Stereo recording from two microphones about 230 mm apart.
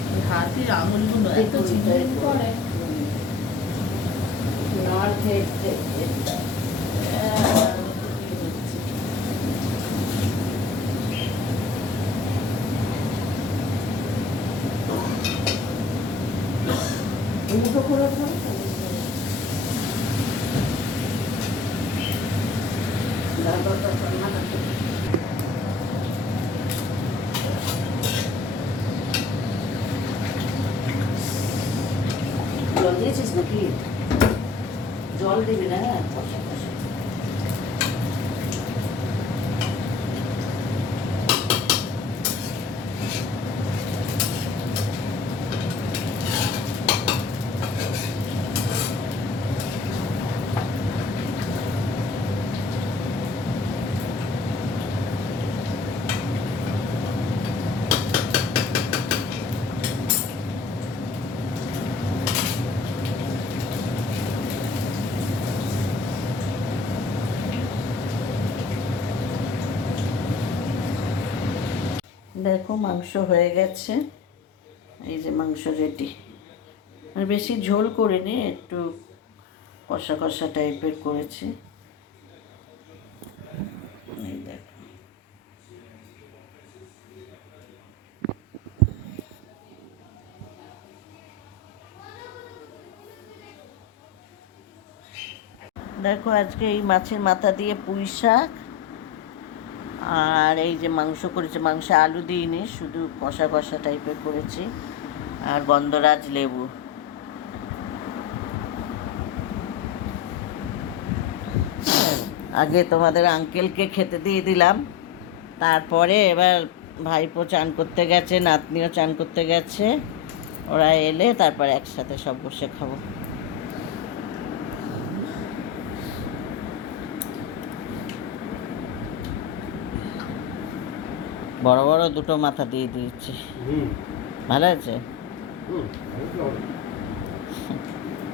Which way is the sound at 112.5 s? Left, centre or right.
Left.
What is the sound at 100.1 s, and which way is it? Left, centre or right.
A woman's voice, left.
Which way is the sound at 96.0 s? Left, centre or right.
Left.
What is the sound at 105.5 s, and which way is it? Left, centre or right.
Speech, left.